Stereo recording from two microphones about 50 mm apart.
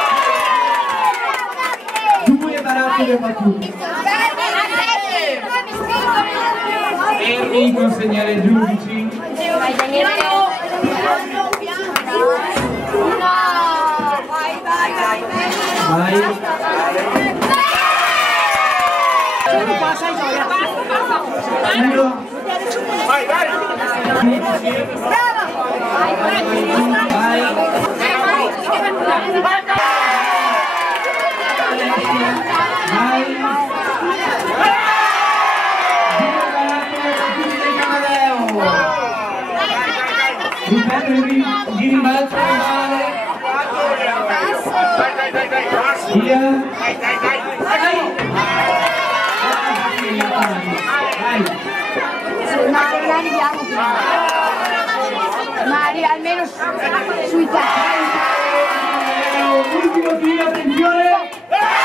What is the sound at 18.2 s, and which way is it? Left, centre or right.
Run, centre.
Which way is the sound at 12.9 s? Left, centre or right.
Centre.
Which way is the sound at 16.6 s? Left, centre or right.
Centre.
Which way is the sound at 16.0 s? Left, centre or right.
Centre.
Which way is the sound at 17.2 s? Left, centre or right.
Centre.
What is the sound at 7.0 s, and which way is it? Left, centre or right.
A man's voice, centre.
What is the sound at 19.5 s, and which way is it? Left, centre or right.
Chatter, centre.